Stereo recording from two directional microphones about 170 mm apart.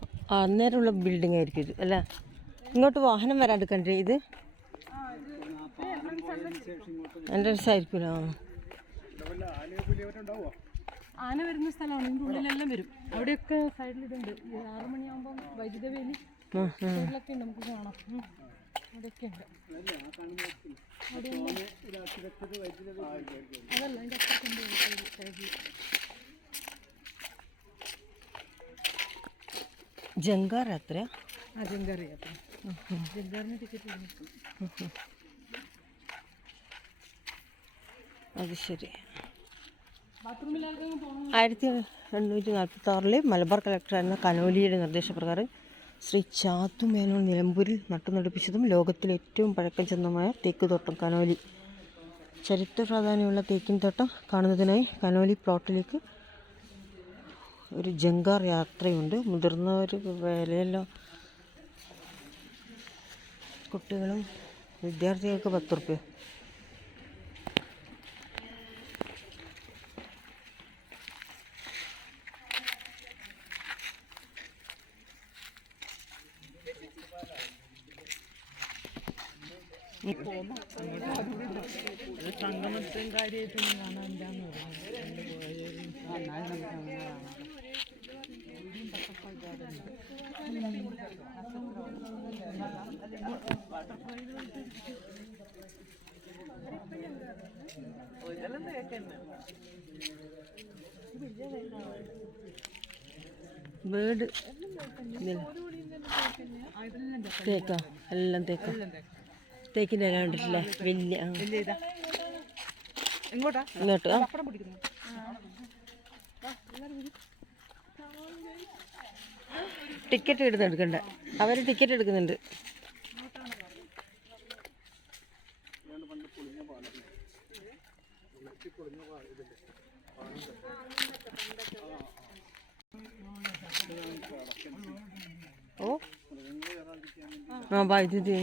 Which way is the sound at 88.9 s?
60° left (ahead or behind).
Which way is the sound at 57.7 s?
15° left (ahead or behind).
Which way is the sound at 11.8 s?
15° left (ahead or behind).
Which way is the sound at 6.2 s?
15° left (ahead or behind).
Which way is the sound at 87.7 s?
10° left (ahead or behind).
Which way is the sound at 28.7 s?
45° left (ahead or behind).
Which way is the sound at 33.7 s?
60° left (ahead or behind).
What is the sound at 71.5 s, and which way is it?
Boat, 75° right (ahead or behind).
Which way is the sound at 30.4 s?
Centre (ahead or behind).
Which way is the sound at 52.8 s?
15° left (ahead or behind).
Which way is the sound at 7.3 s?
30° right (ahead or behind).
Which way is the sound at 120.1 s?
10° right (ahead or behind).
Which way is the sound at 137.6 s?
15° right (ahead or behind).